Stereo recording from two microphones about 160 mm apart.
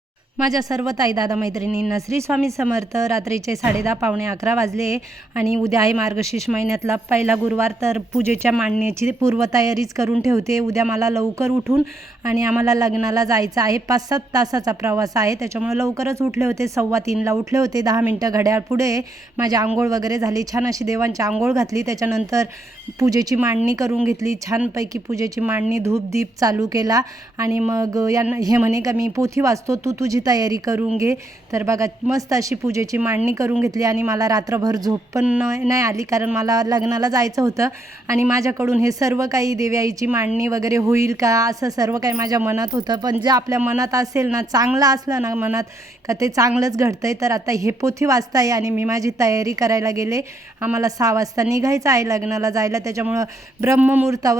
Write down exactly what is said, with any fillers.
माझ्या सर्व ताई दादा मैत्रिणींना श्री स्वामी समर्थ. रात्रीचे साडे दहा पावणे अकरा वाजले आणि उद्या आहे मार्गशीर्ष महिन्यातला पहिला गुरुवार. तर पूजेच्या मांडण्याची पूर्वतयारीच करून ठेवते. उद्या मला लवकर उठून आणि आम्हाला लग्नाला जायचं आहे. पाच सात तासाचा प्रवास आहे, त्याच्यामुळे लवकरच उठले होते. सव्वा तीनला उठले होते. दहा मिनटं घड्याळ पुढे माझी आंघोळ वगैरे झाली. छान अशी देवांची आंघोळ घातली. त्याच्यानंतर पूजेची मांडणी करून घेतली. छानपैकी पूजेची मांडणी धूप दीप चालू केला आणि मग यांना हे म्हणे का मी पोथी वाचतो, तू तुझी तयारी करून घे. तर बघा मस्त अशी पूजेची मांडणी करून घेतली आणि मला रात्रभर झोप पण नाही आली, कारण मला लग्नाला जायचं होतं आणि माझ्याकडून हे सर्व काही देवाईची मांडणी वगैरे होईल का असं सर्व काही माझ्या मनात होतं. पण जे आपल्या मनात असेल ना, चांगलं असलं ना मनात का ते चांगलंच घडतं आहे. तर आता हे पोथी वाचताय आणि मी माझी तयारी करायला गेले. आम्हाला सहा वाजता निघायचं आहे लग्नाला जायला, त्याच्यामुळं ब्रह्ममुहूर्तावर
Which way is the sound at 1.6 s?
5° right (ahead or behind).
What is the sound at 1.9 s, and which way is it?
A woman's voice, 15° right (ahead or behind).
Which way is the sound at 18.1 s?
20° right (ahead or behind).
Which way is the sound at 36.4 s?
25° right (ahead or behind).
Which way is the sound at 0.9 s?
25° right (ahead or behind).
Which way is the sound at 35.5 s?
20° right (ahead or behind).